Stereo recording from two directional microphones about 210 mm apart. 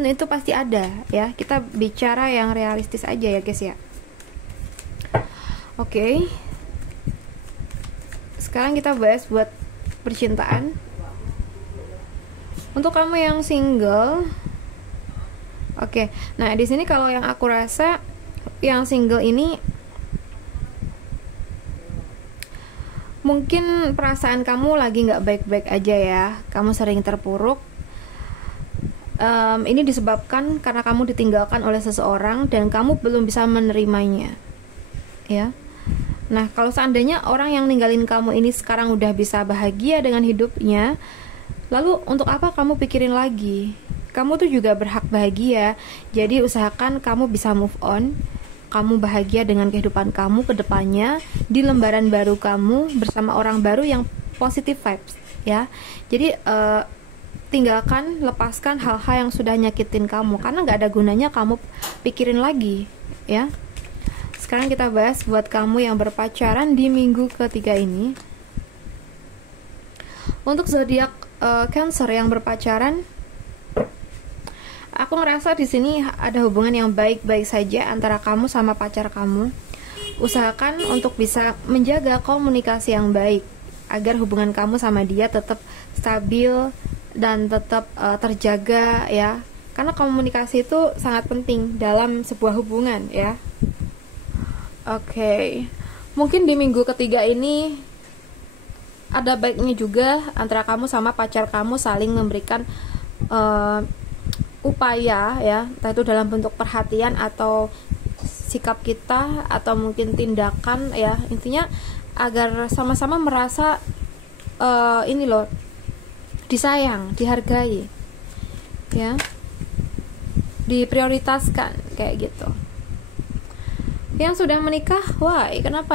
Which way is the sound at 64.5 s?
45° right (ahead or behind).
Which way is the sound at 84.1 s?
45° right (ahead or behind).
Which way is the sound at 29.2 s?
45° right (ahead or behind).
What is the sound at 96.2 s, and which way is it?
Speech, 20° left (ahead or behind).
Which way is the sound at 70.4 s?
45° right (ahead or behind).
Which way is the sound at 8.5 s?
45° right (ahead or behind).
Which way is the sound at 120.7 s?
20° left (ahead or behind).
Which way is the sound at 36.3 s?
45° right (ahead or behind).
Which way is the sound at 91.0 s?
30° right (ahead or behind).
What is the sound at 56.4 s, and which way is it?
A woman's voice, 45° right (ahead or behind).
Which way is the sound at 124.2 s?
40° left (ahead or behind).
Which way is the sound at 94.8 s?
5° right (ahead or behind).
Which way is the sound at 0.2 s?
40° right (ahead or behind).